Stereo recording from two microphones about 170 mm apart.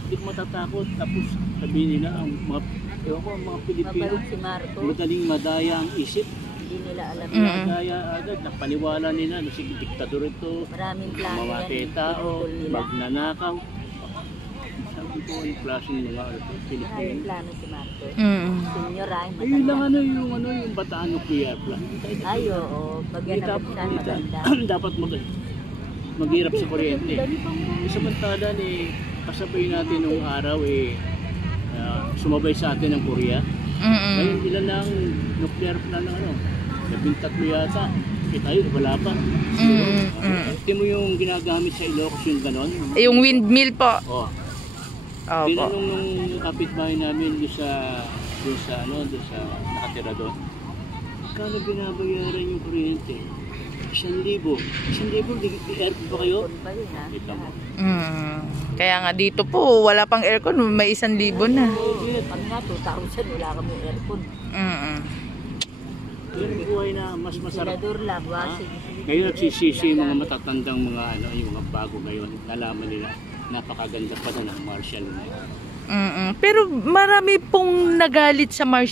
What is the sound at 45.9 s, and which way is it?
Speech, 55° left (ahead or behind).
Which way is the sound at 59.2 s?
15° left (ahead or behind).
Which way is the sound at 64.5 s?
15° left (ahead or behind).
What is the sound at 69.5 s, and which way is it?
Speech, 55° left (ahead or behind).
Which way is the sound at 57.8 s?
15° left (ahead or behind).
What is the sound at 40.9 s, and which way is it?
Speech, 55° left (ahead or behind).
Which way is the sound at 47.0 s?
15° left (ahead or behind).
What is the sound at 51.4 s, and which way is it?
Speech, 50° left (ahead or behind).